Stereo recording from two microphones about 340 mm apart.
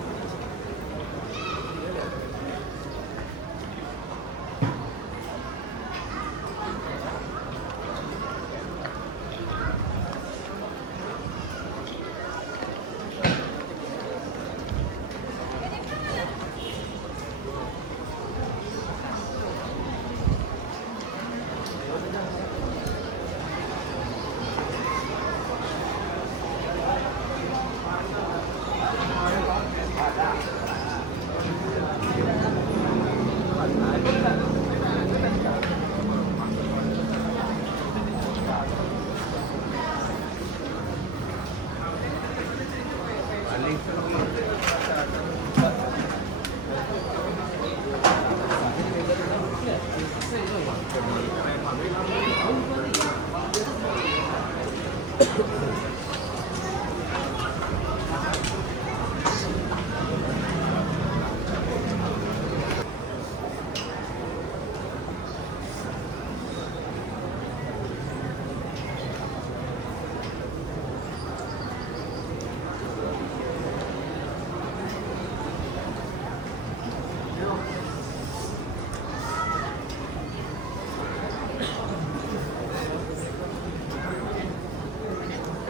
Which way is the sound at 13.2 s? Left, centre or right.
Left.